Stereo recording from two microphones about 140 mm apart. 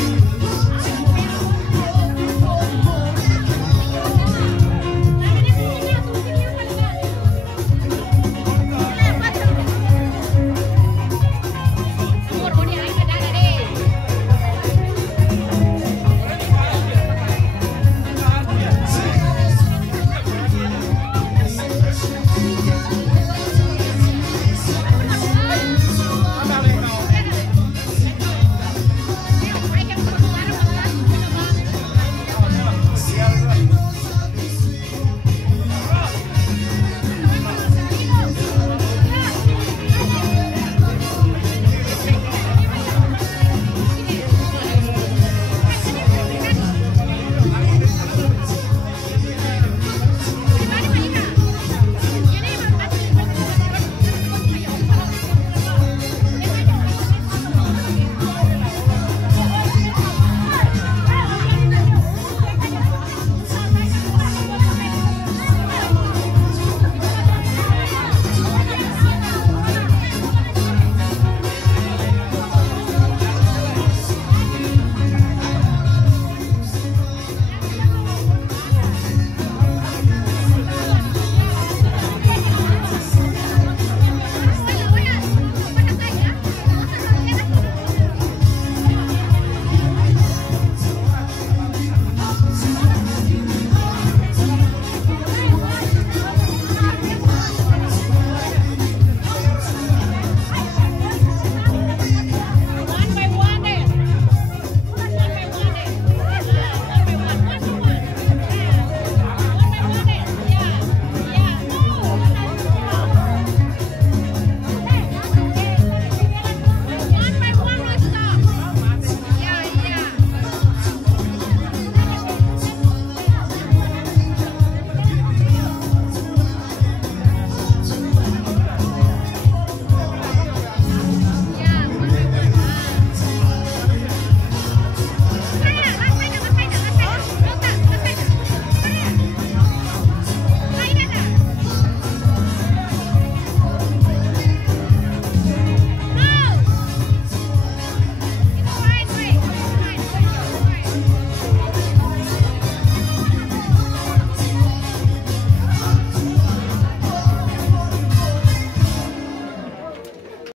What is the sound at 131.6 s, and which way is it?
Music, 80° right.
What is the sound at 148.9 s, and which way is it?
Music, 75° right (ahead or behind).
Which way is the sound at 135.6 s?
70° right (ahead or behind).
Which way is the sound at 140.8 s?
75° right (ahead or behind).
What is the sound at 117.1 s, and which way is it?
Music, 65° right (ahead or behind).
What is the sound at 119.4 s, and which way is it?
Music, 70° right (ahead or behind).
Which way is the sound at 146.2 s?
65° right (ahead or behind).